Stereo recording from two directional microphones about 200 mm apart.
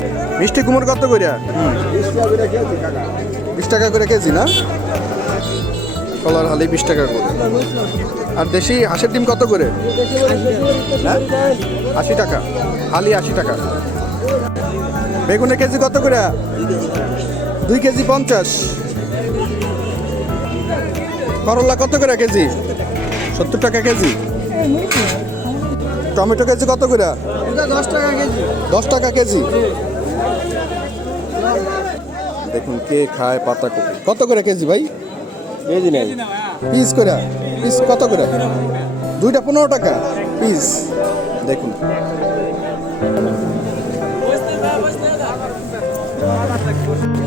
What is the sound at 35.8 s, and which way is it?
Speech, 20° right (ahead or behind).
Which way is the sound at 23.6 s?
10° right (ahead or behind).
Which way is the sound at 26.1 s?
20° right (ahead or behind).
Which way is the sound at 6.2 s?
Centre (ahead or behind).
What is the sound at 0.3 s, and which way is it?
Speech, 10° right (ahead or behind).